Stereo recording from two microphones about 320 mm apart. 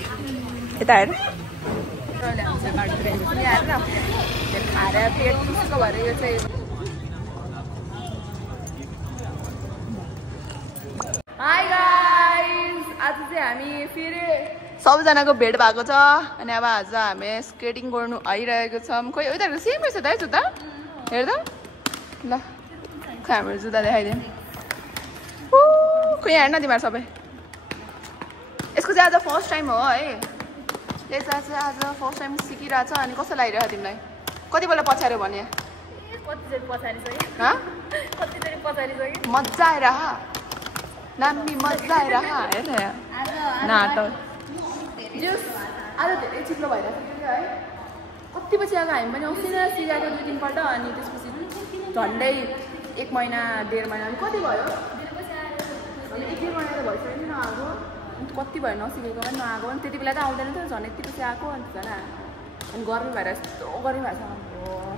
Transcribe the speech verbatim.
यता हेर खाएर पेट पुस्को भएर यो चाहिँ हाई गाइस आज चाहिँ हामी फेरि सबैजनाको भेट भएको छ अनि अब आज हामी स्केटिङ गर्नु आइरहेको छौँ खोइ उनीहरूको सेम रहेछ त है जुत्ता हेर्दा ल खै हाम्रो जुत्ता देखाइदिउँ खोइ हेर्न तिमीहरू सबै यसको चाहिँ आज फर्स्ट टाइम हो है यसमा चाहिँ आज फर्स्ट टाइम सिकिरहेछ अनि कस्तो लागिरहेको तिमीलाई कतिपल्ट पछाड्यो भने मजा आइरह नामी मजा आइरह हेर नाटक आज धेरै चिप्लो भइरहेको है कति पछि आएको हामी पनि औँसी नै सिकाएको दुई तिनपल्ट अनि त्यसपछि झन्डै एक महिना डेढ महिना कति भयो एक डेढ महिना त भइसक्यो नि नआएको कति भयो नसिकेको पनि नआएको अनि त्यति बेला त आउँदैन थियो झन् यति पछि आएको अन्त झन् अनि गर्मी भएर यस्तो गर्मी भएको छ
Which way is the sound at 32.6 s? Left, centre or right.
Centre.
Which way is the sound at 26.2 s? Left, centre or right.
Centre.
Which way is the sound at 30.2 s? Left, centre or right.
Centre.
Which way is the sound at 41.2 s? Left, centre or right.
Centre.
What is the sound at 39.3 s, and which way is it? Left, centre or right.
Speech, centre.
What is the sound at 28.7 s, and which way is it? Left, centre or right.
Speech, centre.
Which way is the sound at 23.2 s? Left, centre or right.
Centre.